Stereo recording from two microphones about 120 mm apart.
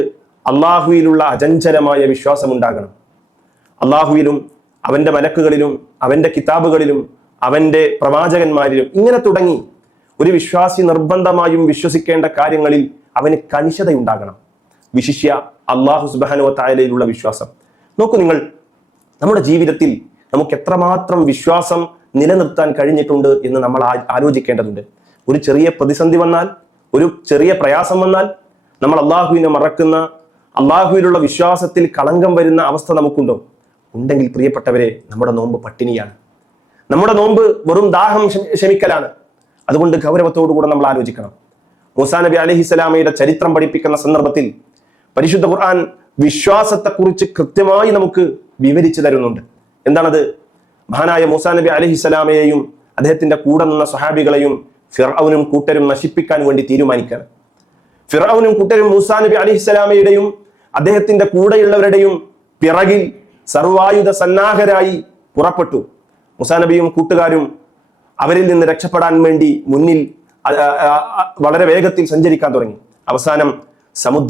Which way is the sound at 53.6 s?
25° right (ahead or behind).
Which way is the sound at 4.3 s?
25° right (ahead or behind).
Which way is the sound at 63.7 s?
5° right (ahead or behind).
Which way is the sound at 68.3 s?
20° right (ahead or behind).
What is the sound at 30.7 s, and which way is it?
Speech, 10° right (ahead or behind).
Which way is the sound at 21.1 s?
20° right (ahead or behind).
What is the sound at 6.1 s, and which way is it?
Speech, 15° right (ahead or behind).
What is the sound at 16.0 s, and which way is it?
Speech, 15° right (ahead or behind).